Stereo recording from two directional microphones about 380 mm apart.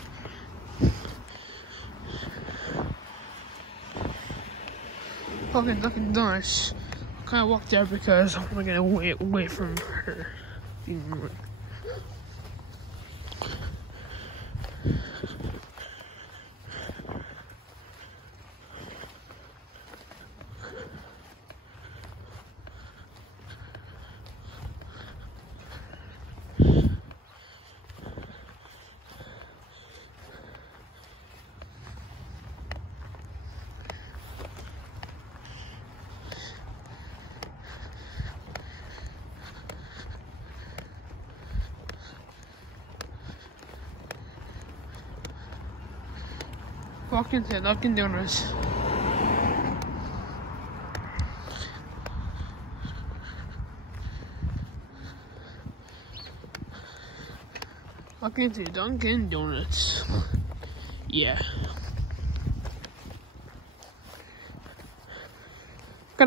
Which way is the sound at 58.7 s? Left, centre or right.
Centre.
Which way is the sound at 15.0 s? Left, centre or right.
Centre.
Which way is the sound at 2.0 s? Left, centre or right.
Centre.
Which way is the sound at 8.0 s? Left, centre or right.
Centre.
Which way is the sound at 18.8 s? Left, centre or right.
Centre.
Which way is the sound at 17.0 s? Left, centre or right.
Centre.